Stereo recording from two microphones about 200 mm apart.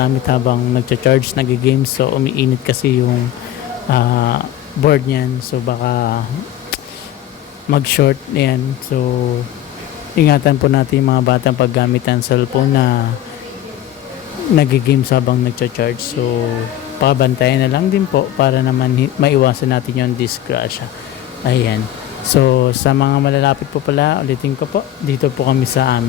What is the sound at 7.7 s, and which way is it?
Speech, 55° left (ahead or behind).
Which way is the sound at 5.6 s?
50° left (ahead or behind).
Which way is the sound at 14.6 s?
50° left (ahead or behind).